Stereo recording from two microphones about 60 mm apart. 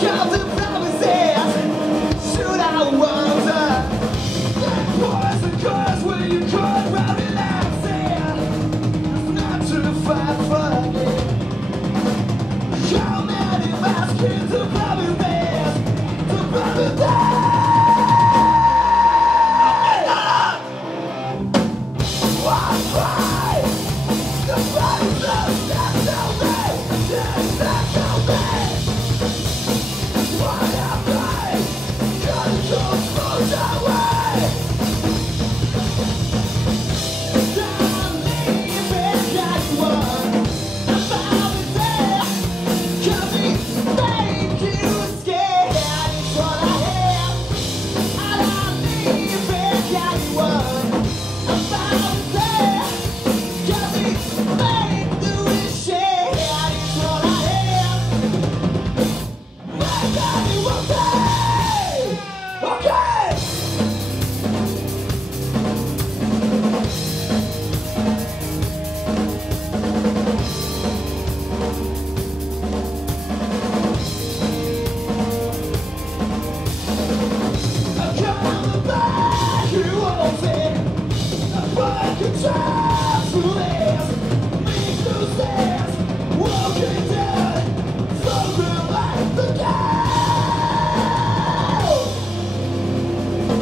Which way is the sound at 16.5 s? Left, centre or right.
Centre.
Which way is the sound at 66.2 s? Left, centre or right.
Centre.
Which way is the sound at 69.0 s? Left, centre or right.
Centre.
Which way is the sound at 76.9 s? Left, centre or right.
Centre.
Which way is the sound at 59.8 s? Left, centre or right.
Centre.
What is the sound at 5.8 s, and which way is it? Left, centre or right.
Music, centre.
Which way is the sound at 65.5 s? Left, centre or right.
Right.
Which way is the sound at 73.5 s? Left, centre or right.
Centre.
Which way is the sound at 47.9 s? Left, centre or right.
Centre.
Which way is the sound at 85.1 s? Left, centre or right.
Centre.